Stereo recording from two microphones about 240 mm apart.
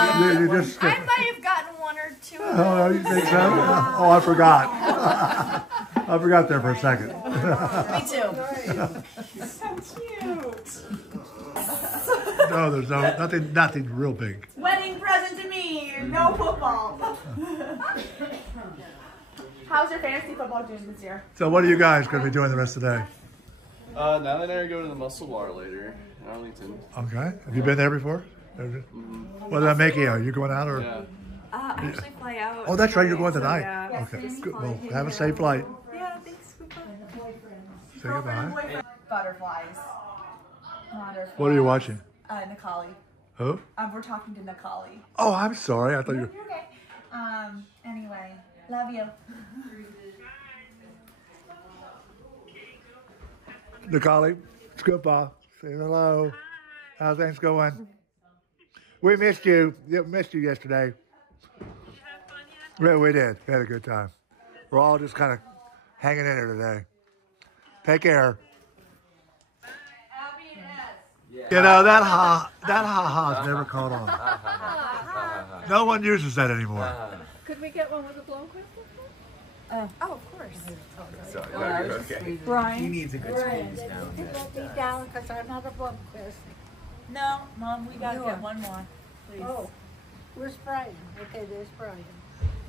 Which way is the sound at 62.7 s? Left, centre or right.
Right.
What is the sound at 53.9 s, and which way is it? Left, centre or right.
A man's voice, right.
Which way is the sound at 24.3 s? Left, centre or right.
Right.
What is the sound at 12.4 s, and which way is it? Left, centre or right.
A man's voice, centre.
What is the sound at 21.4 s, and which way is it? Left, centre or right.
A man's voice, centre.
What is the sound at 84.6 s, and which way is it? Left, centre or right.
A man's voice, centre.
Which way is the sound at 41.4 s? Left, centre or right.
Centre.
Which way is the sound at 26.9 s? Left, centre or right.
Centre.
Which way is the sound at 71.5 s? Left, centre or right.
Centre.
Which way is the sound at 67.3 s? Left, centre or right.
Right.